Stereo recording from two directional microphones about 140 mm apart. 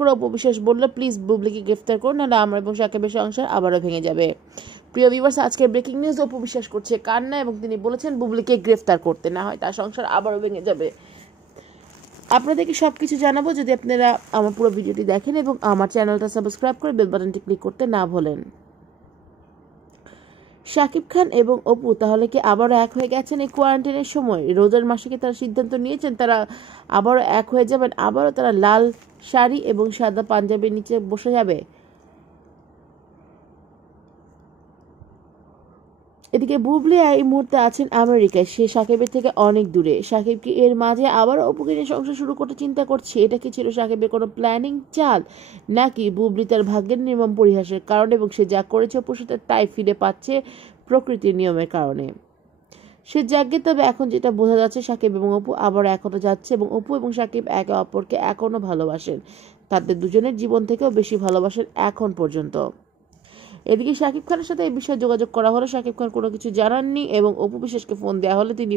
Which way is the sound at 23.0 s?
40° right (ahead or behind).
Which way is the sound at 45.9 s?
50° right (ahead or behind).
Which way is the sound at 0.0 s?
30° right (ahead or behind).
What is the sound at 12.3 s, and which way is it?
Speech, 45° right (ahead or behind).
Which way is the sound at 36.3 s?
45° right (ahead or behind).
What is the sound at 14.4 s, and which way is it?
A woman's voice, 25° right (ahead or behind).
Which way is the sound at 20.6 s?
40° right (ahead or behind).